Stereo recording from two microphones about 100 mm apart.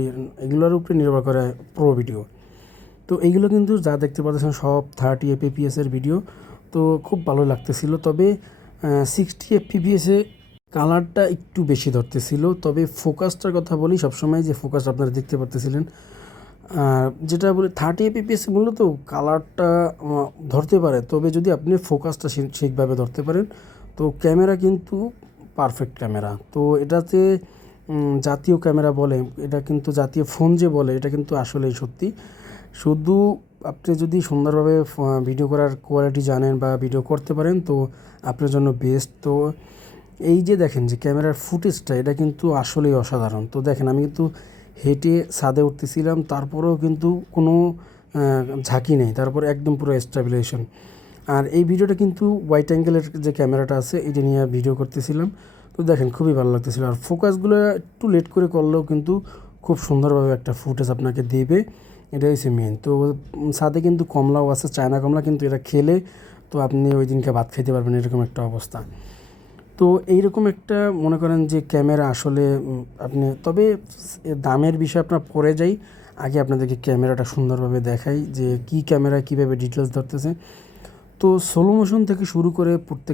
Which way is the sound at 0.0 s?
25° left (ahead or behind).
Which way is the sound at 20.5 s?
30° left (ahead or behind).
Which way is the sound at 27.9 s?
15° left (ahead or behind).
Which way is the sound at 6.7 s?
35° left (ahead or behind).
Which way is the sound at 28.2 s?
35° left (ahead or behind).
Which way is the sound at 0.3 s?
35° left (ahead or behind).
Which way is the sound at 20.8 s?
30° left (ahead or behind).